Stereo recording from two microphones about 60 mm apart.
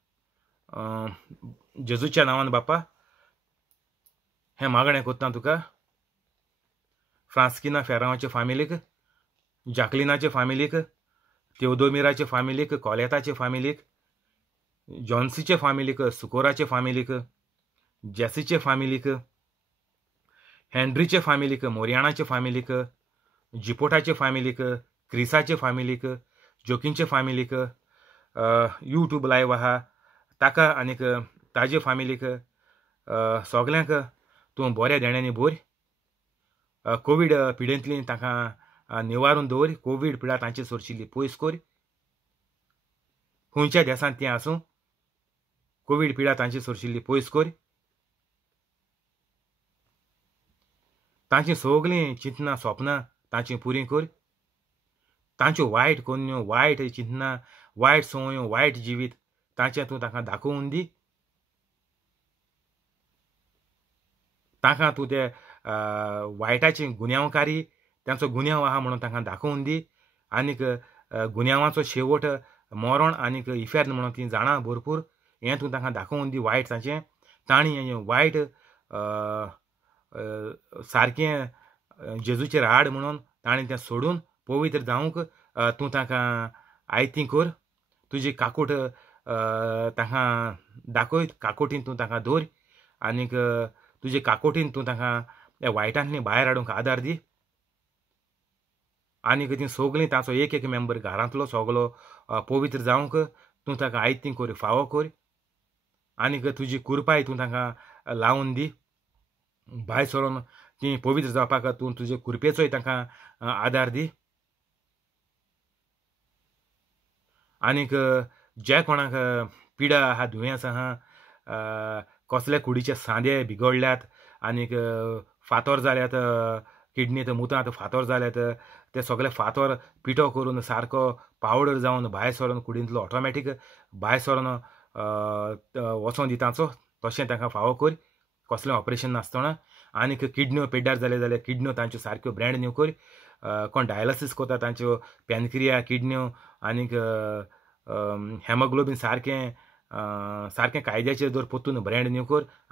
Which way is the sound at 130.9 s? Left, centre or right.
Centre.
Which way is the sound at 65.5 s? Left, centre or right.
Right.